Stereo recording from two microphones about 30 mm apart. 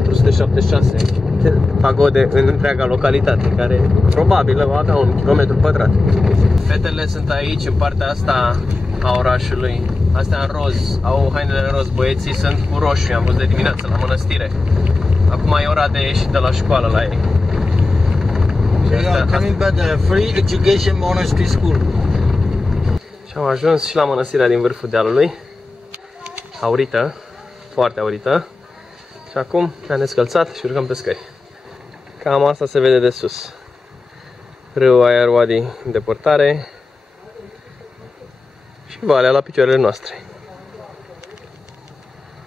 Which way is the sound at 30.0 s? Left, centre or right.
Centre.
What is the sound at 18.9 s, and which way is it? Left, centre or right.
Speech, centre.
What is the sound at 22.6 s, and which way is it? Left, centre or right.
Boat, centre.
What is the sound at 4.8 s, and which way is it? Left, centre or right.
Speech, right.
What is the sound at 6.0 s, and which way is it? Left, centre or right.
Speech, centre.